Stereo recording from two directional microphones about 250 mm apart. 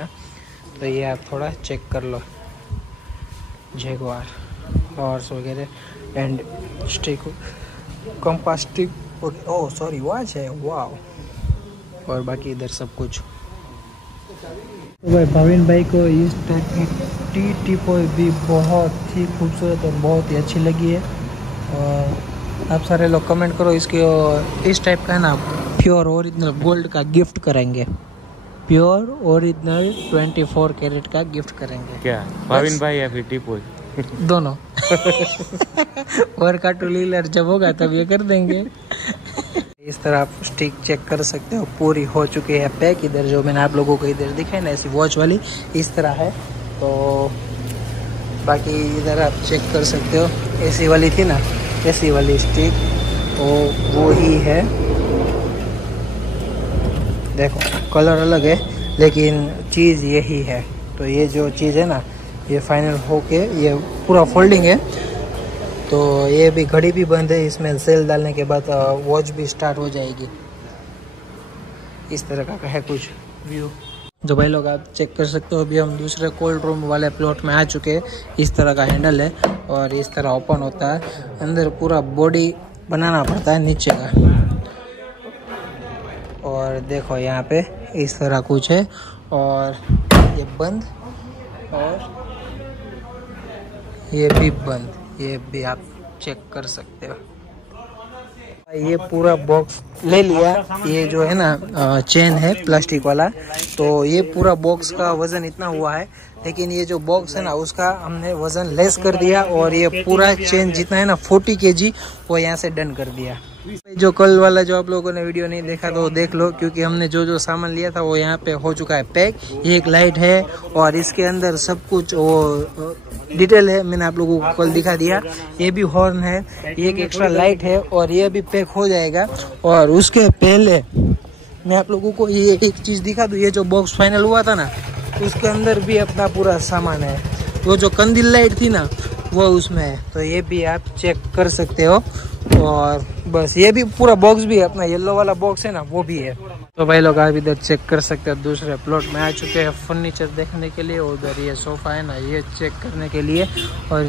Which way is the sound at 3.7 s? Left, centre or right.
Centre.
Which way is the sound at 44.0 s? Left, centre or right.
Centre.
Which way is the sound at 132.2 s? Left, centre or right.
Right.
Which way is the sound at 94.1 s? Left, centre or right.
Centre.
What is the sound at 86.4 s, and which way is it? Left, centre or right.
Speech, centre.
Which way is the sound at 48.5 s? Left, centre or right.
Centre.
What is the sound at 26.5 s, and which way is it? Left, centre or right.
A man's voice, centre.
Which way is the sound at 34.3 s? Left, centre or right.
Centre.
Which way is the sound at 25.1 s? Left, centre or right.
Centre.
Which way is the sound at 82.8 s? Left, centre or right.
Centre.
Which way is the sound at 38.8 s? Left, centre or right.
Centre.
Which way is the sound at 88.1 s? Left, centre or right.
Centre.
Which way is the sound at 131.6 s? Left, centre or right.
Right.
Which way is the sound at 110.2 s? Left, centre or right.
Centre.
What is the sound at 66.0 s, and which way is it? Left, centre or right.
Speech, centre.